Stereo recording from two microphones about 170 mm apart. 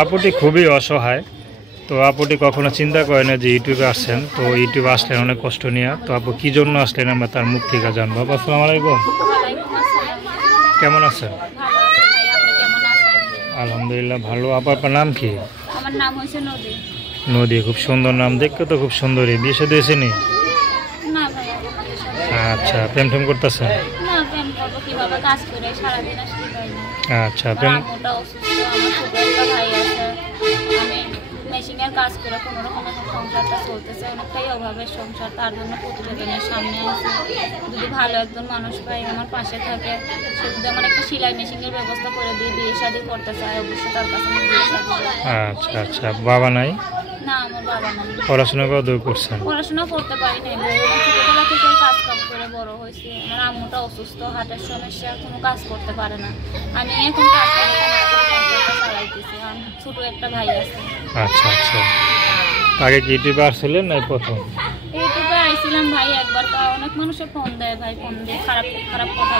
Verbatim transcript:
আপুটি খুবই অসহায়। তো আপুটি কখনো চিন্তা করে না যে ইউটিউবে আসছেন, তো ইউটিউবে আসলেন অনেক কষ্ট নিয়ে। তো আপু কী জন্য আসলেন আমরা তার মুখ থেকে জানবো। আসসালামু আলাইকুম, কেমন আছেন? আলহামদুলিল্লাহ ভালো। আপু আপনার নাম কি? আমার নাম হচ্ছে নদী। নদী, খুব সুন্দর নাম, দেখতে তো খুব সুন্দরী। বিয়ে শাদী হয়েছে নি? না ভাই। আচ্ছা, প্রেম টেম করতেছেন? না, প্রেম করব কিভাবে, কাজ করে সারা দিন আসতে পারি না। আচ্ছা, প্রেম মোটা অসুস্থ, আমার ছোট একটা ভাই আছে, আমি মেশিনের কাজ করে কোনো রকম সংসারটা চলতেছে, অনেকটাই অভাবের সংসার। তার জন্য প্রতিবেদনের সামনে আছে, যদি ভালো একজন মানুষ পাই আমার পাশে থাকে, সে যদি আমার একটা সেলাই মেশিনের ব্যবস্থা করে দিয়ে বিয়ে শাদী করতে চায়, অবশ্যই তার কাছে আমি বিয়ে শাদী করব। আচ্ছা আচ্ছা, বাবা নাই? না, আমার বাবা নাই। পড়াশোনা কতদূর করছেন? পড়াশোনা করতে পারি নাই, ছোটবেলা থেকে কাজ কাম করে বড় হয়েছে। আমার আম্মুটা অসুস্থ, হার্টের সমস্যা, কোনো কাজ করতে পারে না। আমি এখন কাজ করে চালাইতেছি, আমি ছোট একটা ভাই আছে। আচ্ছা আচ্ছা, আগে কি ইউটিউবে আসছিলেন না প্রথম? ইউটিউবে আইছিলাম ভাই একবার, অনেক মানুষের ফোন দেয় ভাই, ফোন দিয়ে খারাপ খারাপ কথা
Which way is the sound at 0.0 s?
Centre (ahead or behind).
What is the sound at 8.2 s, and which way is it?
Speech, 20° right (ahead or behind).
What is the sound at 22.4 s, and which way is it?
Music, 5° left (ahead or behind).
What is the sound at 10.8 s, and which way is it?
Speech, 5° right (ahead or behind).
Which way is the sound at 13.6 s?
15° right (ahead or behind).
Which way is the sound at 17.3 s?
5° left (ahead or behind).